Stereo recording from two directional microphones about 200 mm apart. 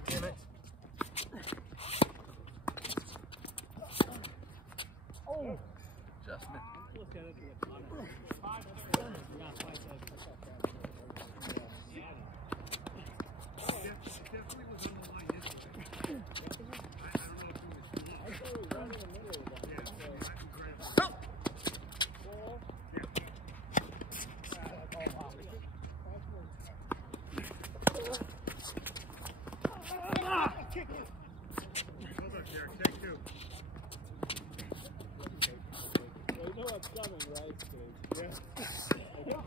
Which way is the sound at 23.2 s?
35° left (ahead or behind).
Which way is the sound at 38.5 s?
20° left (ahead or behind).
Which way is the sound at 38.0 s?
45° left (ahead or behind).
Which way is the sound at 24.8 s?
55° left (ahead or behind).